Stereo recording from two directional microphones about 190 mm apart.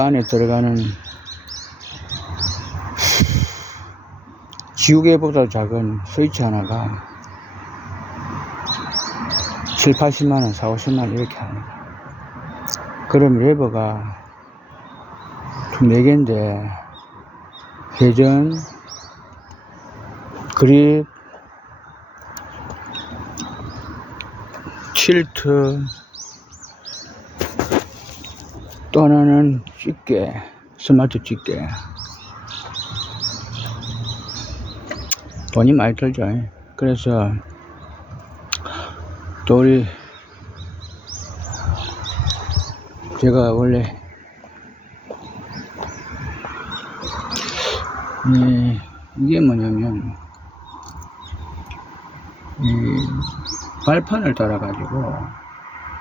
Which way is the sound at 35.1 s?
10° left (ahead or behind).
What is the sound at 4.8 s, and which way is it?
Speech, 20° right (ahead or behind).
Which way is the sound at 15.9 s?
15° right (ahead or behind).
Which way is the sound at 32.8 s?
35° right (ahead or behind).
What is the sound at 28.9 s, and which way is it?
Speech, 10° right (ahead or behind).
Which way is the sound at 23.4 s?
25° right (ahead or behind).